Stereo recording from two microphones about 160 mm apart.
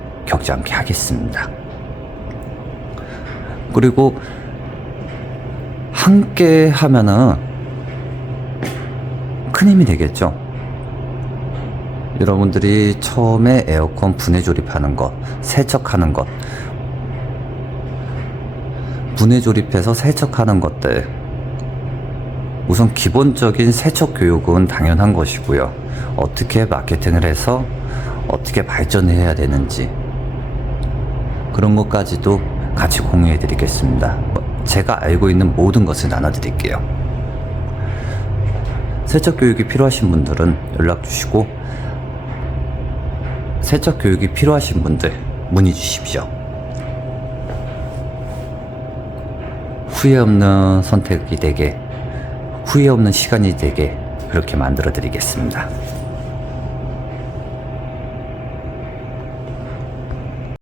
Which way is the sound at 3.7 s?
Centre (ahead or behind).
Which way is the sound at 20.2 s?
15° right (ahead or behind).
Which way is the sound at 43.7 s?
10° right (ahead or behind).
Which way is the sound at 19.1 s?
25° right (ahead or behind).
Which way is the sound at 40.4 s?
15° right (ahead or behind).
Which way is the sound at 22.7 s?
15° right (ahead or behind).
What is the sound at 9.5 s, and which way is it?
Speech, 15° right (ahead or behind).